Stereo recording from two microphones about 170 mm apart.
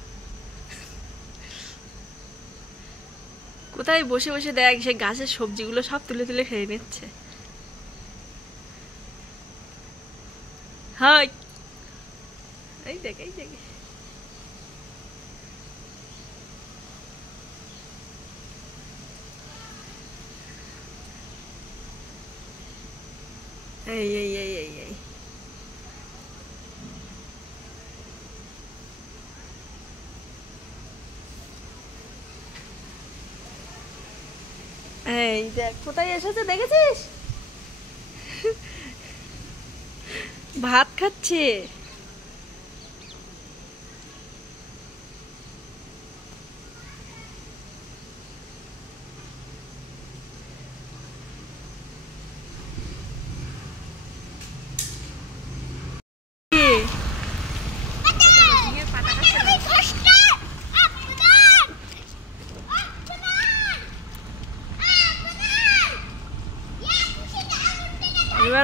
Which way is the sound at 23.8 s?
10° right (ahead or behind).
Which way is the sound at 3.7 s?
5° right (ahead or behind).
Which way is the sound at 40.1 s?
Centre (ahead or behind).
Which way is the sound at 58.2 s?
20° left (ahead or behind).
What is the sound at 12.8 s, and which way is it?
Speech, 5° right (ahead or behind).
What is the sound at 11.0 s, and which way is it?
Speech, 5° right (ahead or behind).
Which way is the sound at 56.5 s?
Centre (ahead or behind).